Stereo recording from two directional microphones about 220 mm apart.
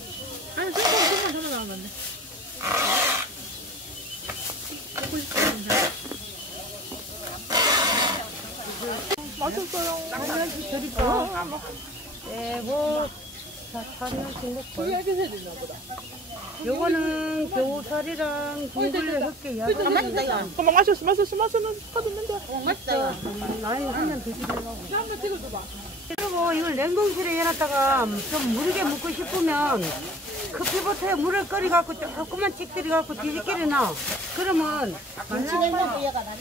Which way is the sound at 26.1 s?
10° right (ahead or behind).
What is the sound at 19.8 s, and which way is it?
Speech, 45° right (ahead or behind).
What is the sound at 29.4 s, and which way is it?
Speech, 5° right (ahead or behind).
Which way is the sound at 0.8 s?
15° right (ahead or behind).